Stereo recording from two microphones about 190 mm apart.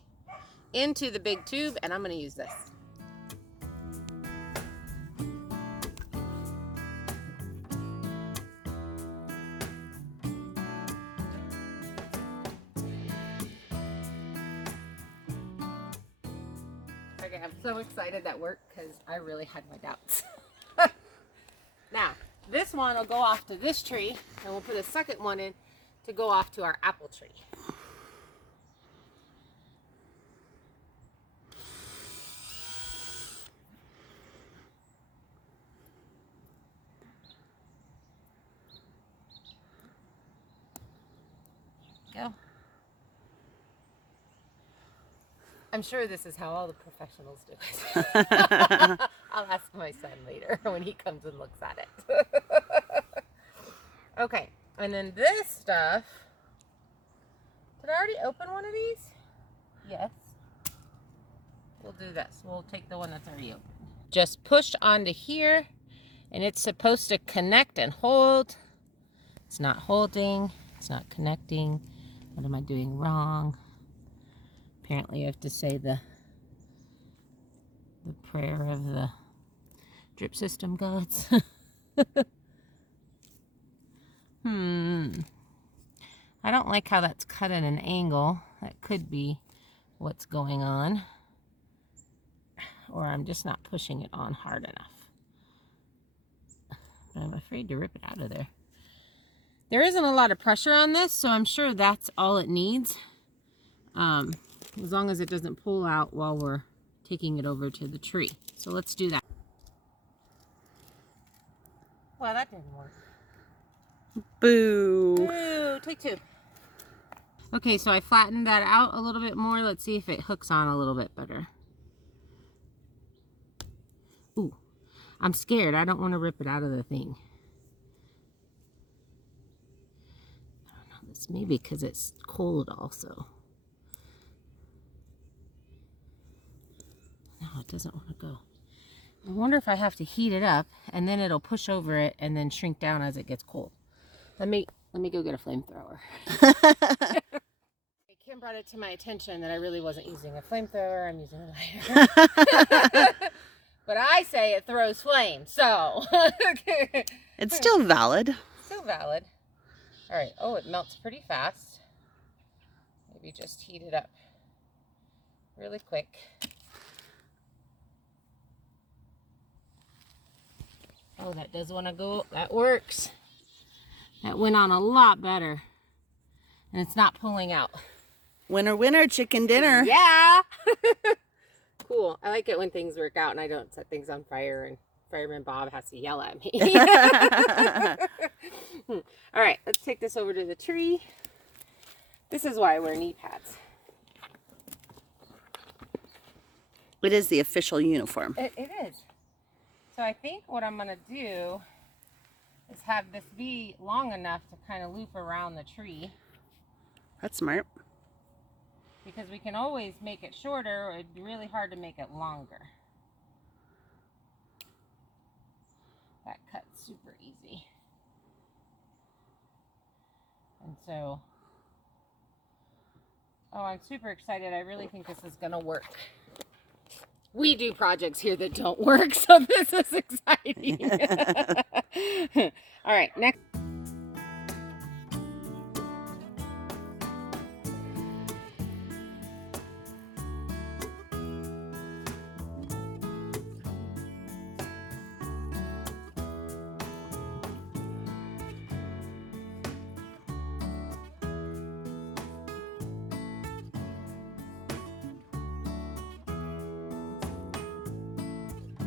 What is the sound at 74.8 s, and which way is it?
Speech, 30° left (ahead or behind).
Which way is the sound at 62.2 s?
25° left (ahead or behind).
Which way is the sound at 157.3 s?
Centre (ahead or behind).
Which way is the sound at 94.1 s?
30° left (ahead or behind).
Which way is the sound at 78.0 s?
30° left (ahead or behind).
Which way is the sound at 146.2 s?
15° right (ahead or behind).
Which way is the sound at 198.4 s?
10° left (ahead or behind).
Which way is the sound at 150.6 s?
5° left (ahead or behind).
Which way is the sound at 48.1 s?
5° right (ahead or behind).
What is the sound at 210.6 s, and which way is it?
Speech, 5° left (ahead or behind).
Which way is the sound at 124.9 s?
25° left (ahead or behind).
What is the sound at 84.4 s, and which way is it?
Speech, 25° left (ahead or behind).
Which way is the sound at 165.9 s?
35° left (ahead or behind).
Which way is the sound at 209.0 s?
5° left (ahead or behind).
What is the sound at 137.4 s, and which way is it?
Speech, 30° left (ahead or behind).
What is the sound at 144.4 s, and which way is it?
Speech, 10° left (ahead or behind).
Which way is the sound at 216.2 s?
5° left (ahead or behind).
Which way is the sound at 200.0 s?
10° left (ahead or behind).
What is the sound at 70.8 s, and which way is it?
Speech, 30° left (ahead or behind).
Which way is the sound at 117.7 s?
25° left (ahead or behind).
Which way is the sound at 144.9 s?
5° right (ahead or behind).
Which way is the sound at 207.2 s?
Centre (ahead or behind).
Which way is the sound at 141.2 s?
30° left (ahead or behind).